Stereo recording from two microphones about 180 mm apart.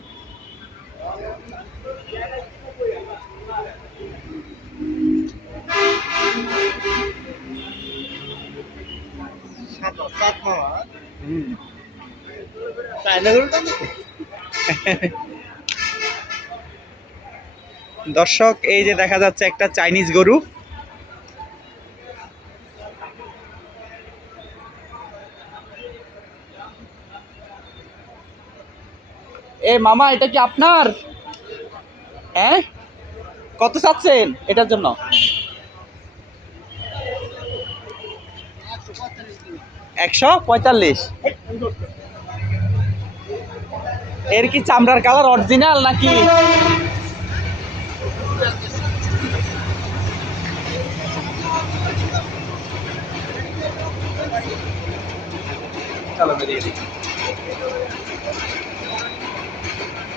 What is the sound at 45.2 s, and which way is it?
Speech, 35° right (ahead or behind).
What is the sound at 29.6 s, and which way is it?
A man's voice, 15° right (ahead or behind).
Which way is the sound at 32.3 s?
20° right (ahead or behind).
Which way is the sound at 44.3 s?
10° right (ahead or behind).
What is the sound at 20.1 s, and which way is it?
Speech, 5° right (ahead or behind).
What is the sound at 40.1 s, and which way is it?
Speech, 10° right (ahead or behind).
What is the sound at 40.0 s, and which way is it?
Speech, 15° right (ahead or behind).